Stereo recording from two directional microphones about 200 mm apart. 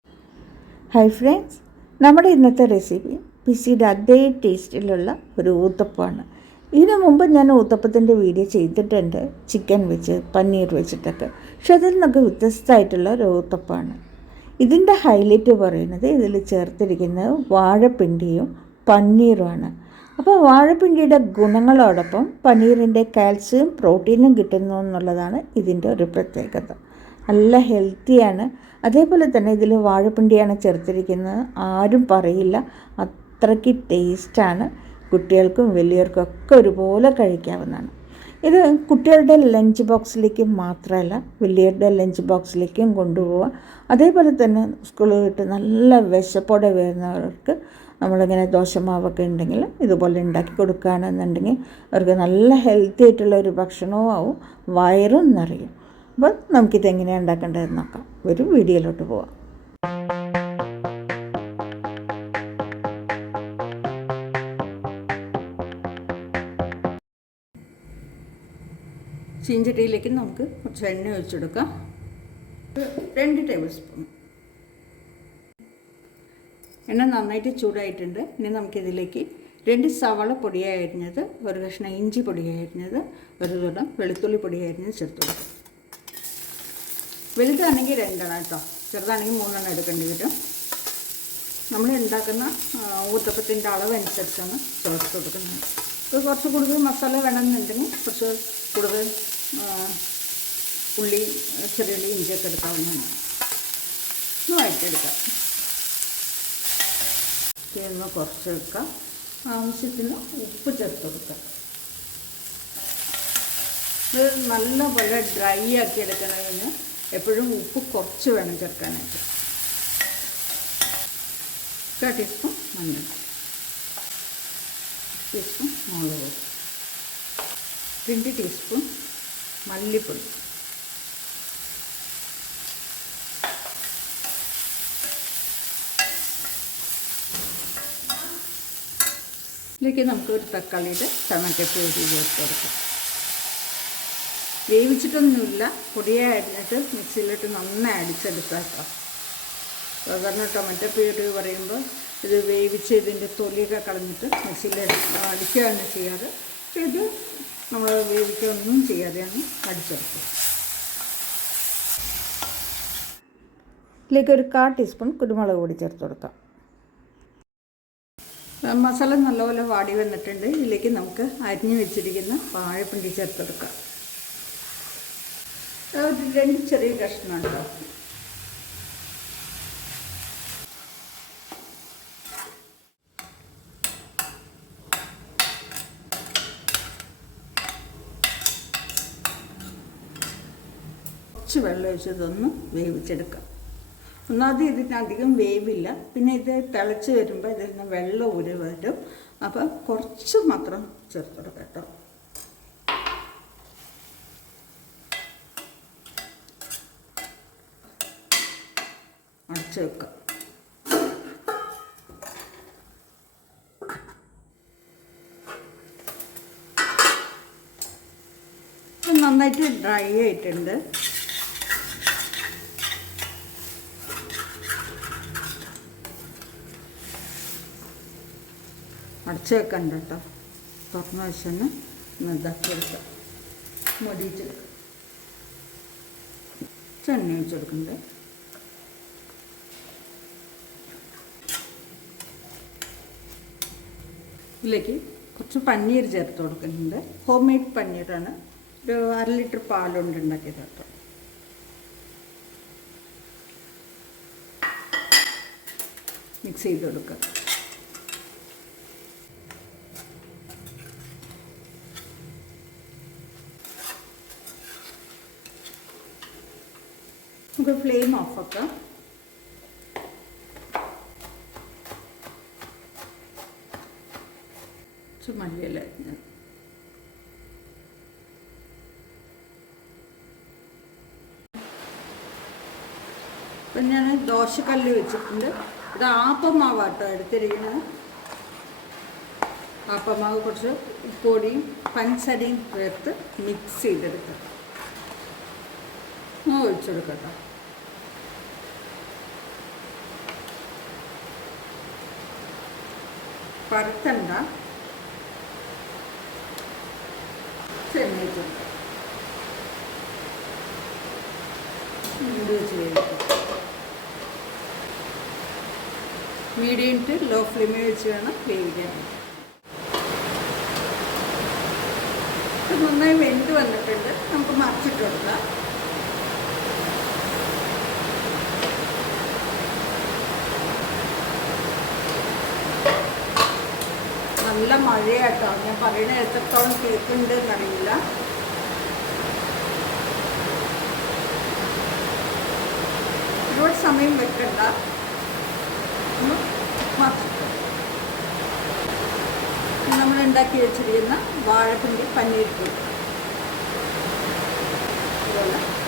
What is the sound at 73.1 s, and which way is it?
A woman's voice, 60° left (ahead or behind).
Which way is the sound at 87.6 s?
60° left (ahead or behind).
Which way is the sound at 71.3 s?
55° left (ahead or behind).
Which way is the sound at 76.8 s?
55° left (ahead or behind).